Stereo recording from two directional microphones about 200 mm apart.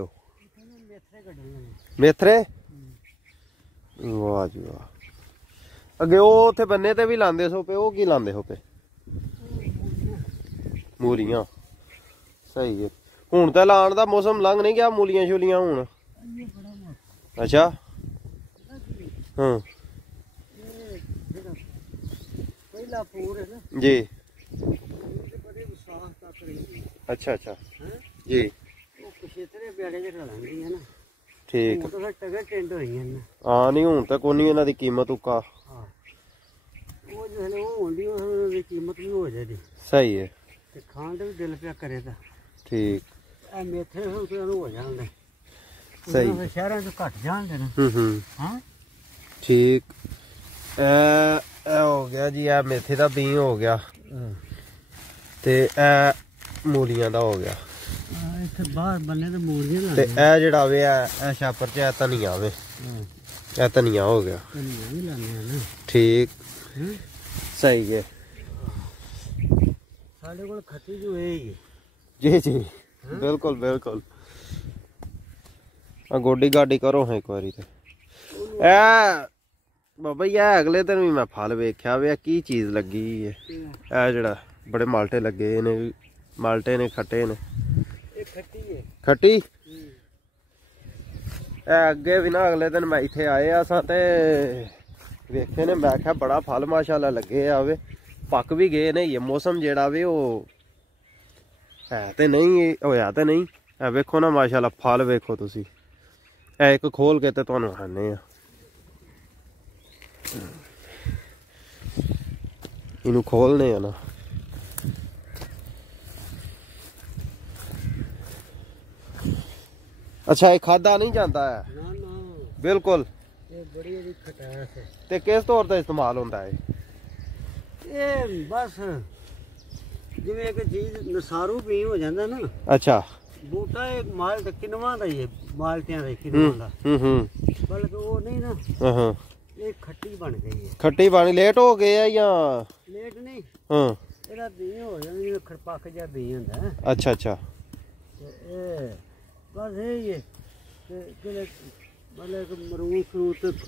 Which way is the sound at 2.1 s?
15° right (ahead or behind).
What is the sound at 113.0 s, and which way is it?
Speech, centre (ahead or behind).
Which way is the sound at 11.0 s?
5° left (ahead or behind).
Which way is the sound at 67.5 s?
20° right (ahead or behind).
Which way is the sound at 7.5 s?
15° left (ahead or behind).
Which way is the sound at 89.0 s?
25° left (ahead or behind).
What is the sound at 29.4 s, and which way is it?
Speech, 5° right (ahead or behind).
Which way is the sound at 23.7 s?
5° left (ahead or behind).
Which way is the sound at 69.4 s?
70° right (ahead or behind).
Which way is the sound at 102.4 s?
5° right (ahead or behind).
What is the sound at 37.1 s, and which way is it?
Speech, 15° right (ahead or behind).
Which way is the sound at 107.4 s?
Centre (ahead or behind).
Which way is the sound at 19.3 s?
Centre (ahead or behind).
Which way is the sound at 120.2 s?
20° right (ahead or behind).